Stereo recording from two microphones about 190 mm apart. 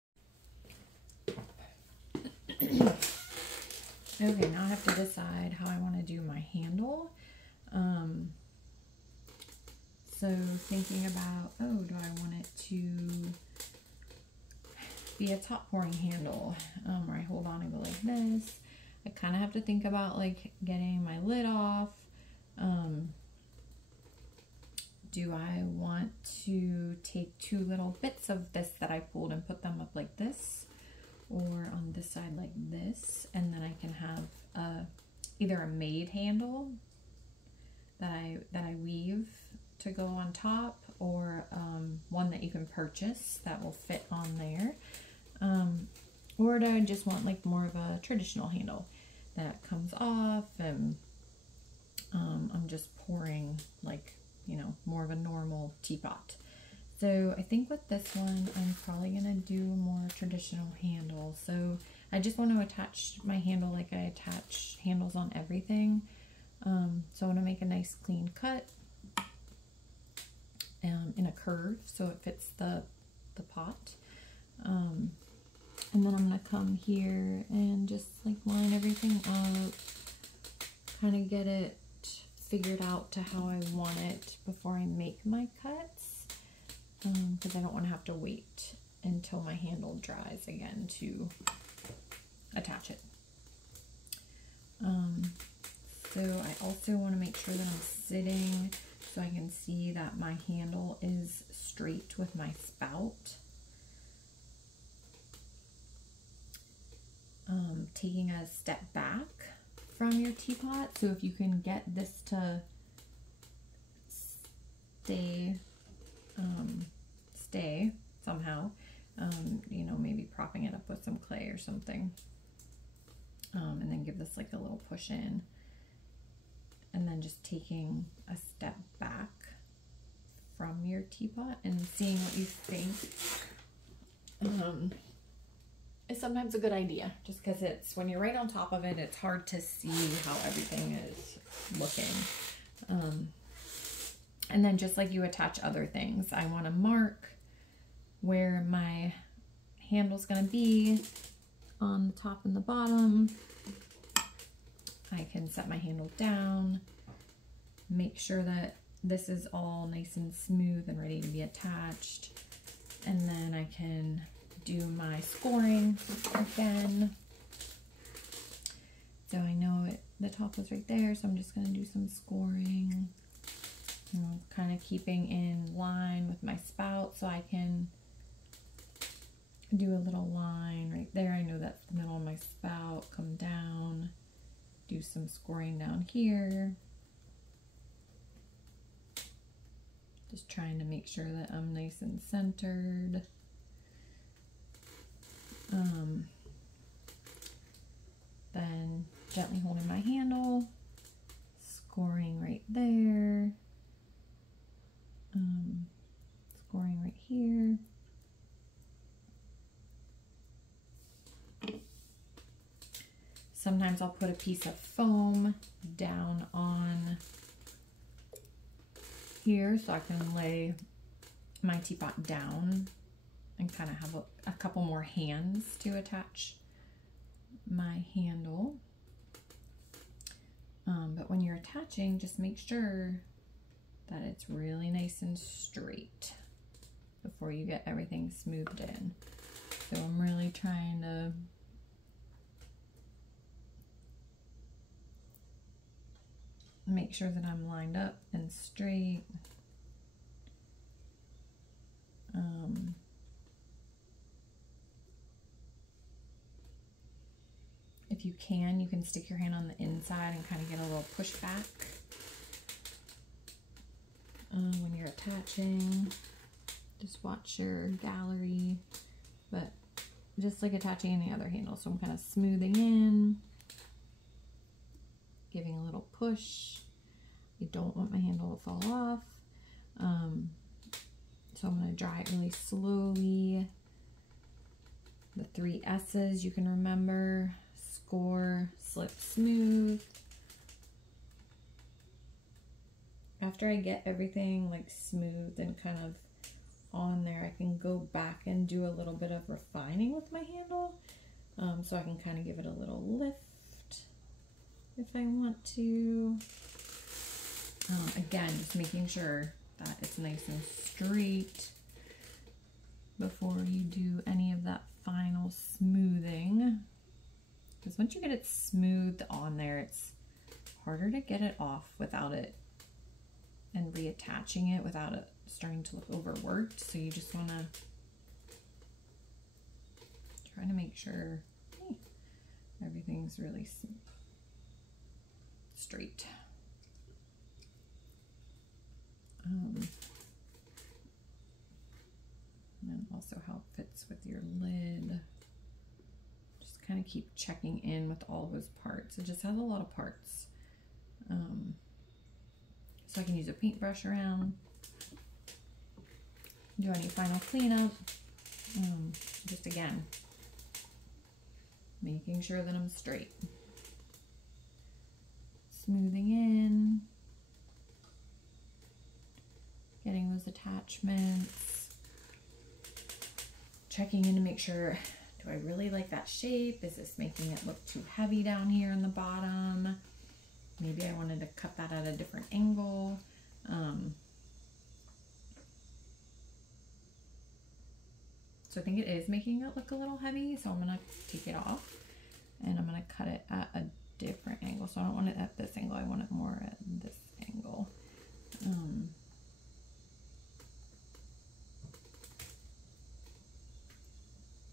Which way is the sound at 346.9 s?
45° left (ahead or behind).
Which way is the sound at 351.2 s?
45° left (ahead or behind).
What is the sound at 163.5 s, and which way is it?
Speech, 50° left (ahead or behind).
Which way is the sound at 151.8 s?
25° left (ahead or behind).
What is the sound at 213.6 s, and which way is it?
Speech, 45° left (ahead or behind).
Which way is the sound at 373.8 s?
45° left (ahead or behind).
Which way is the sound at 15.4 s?
45° left (ahead or behind).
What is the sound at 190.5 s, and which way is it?
Speech, 40° left (ahead or behind).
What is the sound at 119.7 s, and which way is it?
Speech, 45° left (ahead or behind).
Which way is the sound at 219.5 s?
40° left (ahead or behind).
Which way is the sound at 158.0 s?
40° left (ahead or behind).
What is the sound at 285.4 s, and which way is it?
Speech, 35° left (ahead or behind).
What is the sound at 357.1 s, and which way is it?
Speech, 40° left (ahead or behind).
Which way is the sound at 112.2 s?
35° left (ahead or behind).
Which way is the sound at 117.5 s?
45° left (ahead or behind).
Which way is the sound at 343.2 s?
45° left (ahead or behind).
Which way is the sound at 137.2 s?
40° left (ahead or behind).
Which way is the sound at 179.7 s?
45° left (ahead or behind).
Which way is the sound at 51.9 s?
40° left (ahead or behind).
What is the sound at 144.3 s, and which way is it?
Speech, 45° left (ahead or behind).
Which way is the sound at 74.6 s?
45° left (ahead or behind).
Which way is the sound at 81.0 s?
30° left (ahead or behind).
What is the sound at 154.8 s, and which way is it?
Speech, 45° left (ahead or behind).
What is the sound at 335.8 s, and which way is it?
Speech, 45° left (ahead or behind).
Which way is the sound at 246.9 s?
40° left (ahead or behind).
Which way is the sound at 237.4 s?
40° left (ahead or behind).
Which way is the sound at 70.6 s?
45° left (ahead or behind).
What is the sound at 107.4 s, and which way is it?
Speech, 45° left (ahead or behind).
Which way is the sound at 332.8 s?
45° left (ahead or behind).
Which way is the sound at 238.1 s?
40° left (ahead or behind).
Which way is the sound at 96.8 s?
45° left (ahead or behind).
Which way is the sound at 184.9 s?
40° left (ahead or behind).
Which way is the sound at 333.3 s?
45° left (ahead or behind).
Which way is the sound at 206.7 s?
40° left (ahead or behind).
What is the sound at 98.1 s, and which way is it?
Speech, 45° left (ahead or behind).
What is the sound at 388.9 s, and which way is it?
Speech, 45° left (ahead or behind).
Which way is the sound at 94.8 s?
35° left (ahead or behind).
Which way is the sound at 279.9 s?
25° left (ahead or behind).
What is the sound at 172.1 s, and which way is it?
Speech, 40° left (ahead or behind).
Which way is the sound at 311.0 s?
45° left (ahead or behind).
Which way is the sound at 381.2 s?
45° left (ahead or behind).